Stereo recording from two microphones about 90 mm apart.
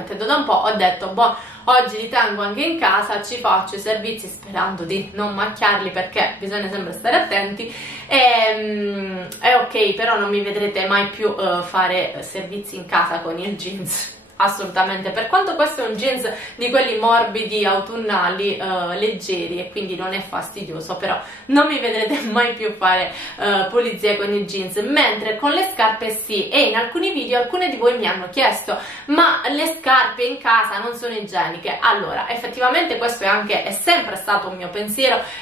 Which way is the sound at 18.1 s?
20° left (ahead or behind).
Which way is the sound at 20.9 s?
15° left (ahead or behind).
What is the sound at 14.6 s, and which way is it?
A woman's voice, 15° left (ahead or behind).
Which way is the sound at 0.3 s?
20° left (ahead or behind).